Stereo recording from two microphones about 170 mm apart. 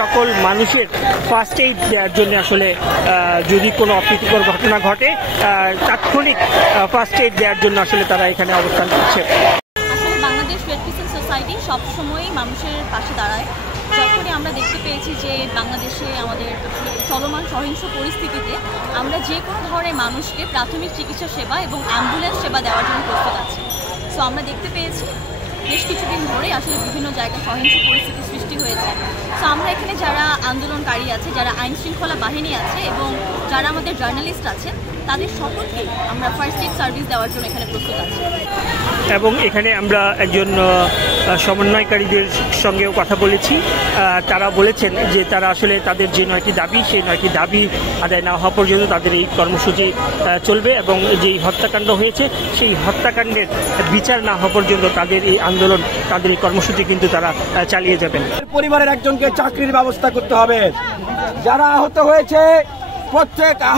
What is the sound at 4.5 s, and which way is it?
Speech, 10° right (ahead or behind).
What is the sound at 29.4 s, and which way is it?
A woman's voice, 5° right (ahead or behind).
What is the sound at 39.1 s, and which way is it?
A woman's voice, 15° right (ahead or behind).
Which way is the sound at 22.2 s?
5° right (ahead or behind).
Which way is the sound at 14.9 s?
5° right (ahead or behind).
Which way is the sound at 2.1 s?
30° right (ahead or behind).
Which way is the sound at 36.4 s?
5° right (ahead or behind).